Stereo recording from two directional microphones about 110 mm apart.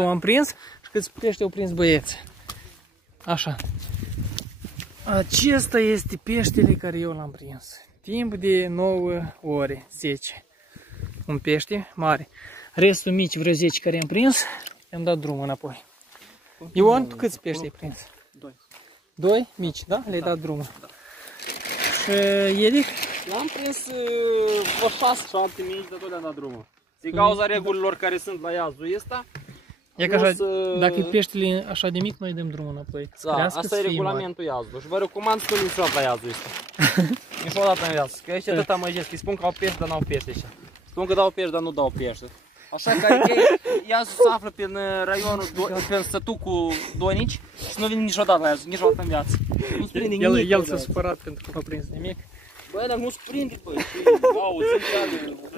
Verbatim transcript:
am prins și câți pești au prins băieți. Așa. Acesta este peștele care eu l-am prins. Timp de nouă ore, zece. Un pește mare. Restul mici, vreo zece care am prins, i-am dat drumul înapoi. Ion, tu câți pești ai prins? Doi. Doi? Mici, da? Le-ai da. dat drumul. Da. Și Eric? L-am prins vreo șase șapte mici, de tot le-am dat drumul. Din cauza regulilor care sunt la iazul ăsta. E că așa, să... dacă e peștele așa de mic, noi dăm drumul înapoi. Da, crească, asta e regulamentul iazului și vă recomand să nu intrați la iazul ăsta. Niciodată în viață, că aici atât amăgesc, îi spun că au pești, dar n-au pești așa. Spun că dau pești, dar nu dau pești. Așa că iazul se află prin raionul, prin sătucul Donici și nu vine niciodată la iazul, niciodată în viață. Nu se prinde nimic. El s-a supărat pentru că nu a prins nimic. Băi, dar nu se prinde, băi, auzi,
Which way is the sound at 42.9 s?
15° right (ahead or behind).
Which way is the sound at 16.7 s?
Centre (ahead or behind).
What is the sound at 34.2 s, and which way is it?
Speech, 5° right (ahead or behind).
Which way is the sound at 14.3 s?
25° left (ahead or behind).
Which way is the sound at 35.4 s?
20° left (ahead or behind).